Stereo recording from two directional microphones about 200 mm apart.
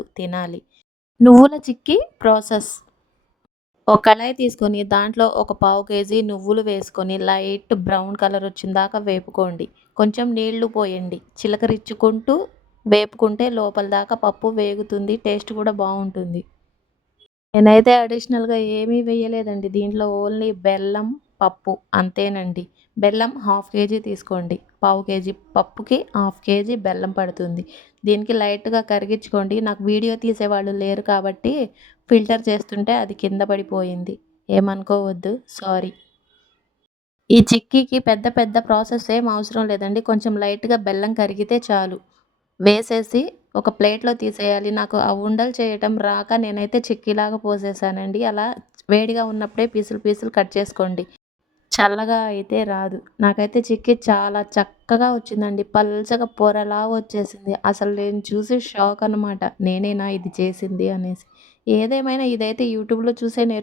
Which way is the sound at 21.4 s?
40° left (ahead or behind).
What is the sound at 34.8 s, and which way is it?
Speech, 40° left (ahead or behind).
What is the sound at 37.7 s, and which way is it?
Speech, 45° left (ahead or behind).